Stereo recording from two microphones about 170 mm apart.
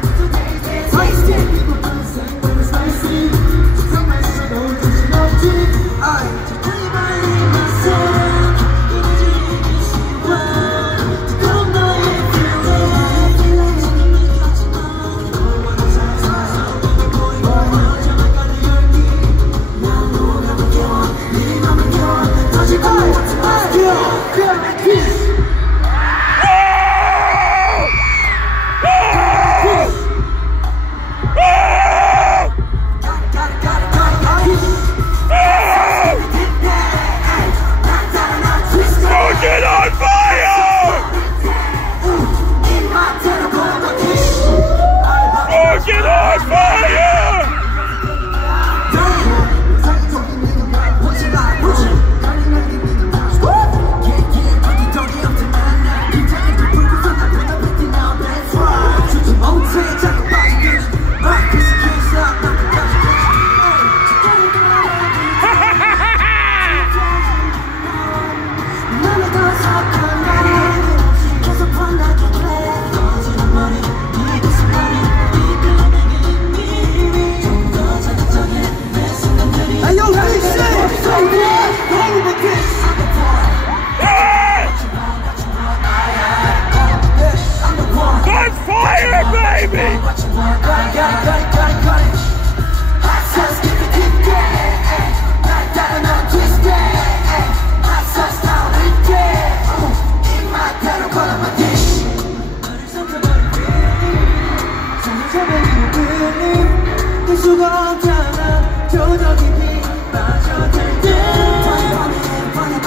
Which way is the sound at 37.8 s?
20° right (ahead or behind).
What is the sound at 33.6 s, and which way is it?
Music, 20° right (ahead or behind).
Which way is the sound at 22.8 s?
15° right (ahead or behind).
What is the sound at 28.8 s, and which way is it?
Music, 10° right (ahead or behind).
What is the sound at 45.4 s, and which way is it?
Yell, 5° right (ahead or behind).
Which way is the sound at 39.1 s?
10° right (ahead or behind).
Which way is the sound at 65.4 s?
10° right (ahead or behind).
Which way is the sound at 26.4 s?
5° right (ahead or behind).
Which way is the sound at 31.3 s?
5° right (ahead or behind).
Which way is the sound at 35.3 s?
10° right (ahead or behind).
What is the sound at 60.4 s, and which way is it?
Music, 20° left (ahead or behind).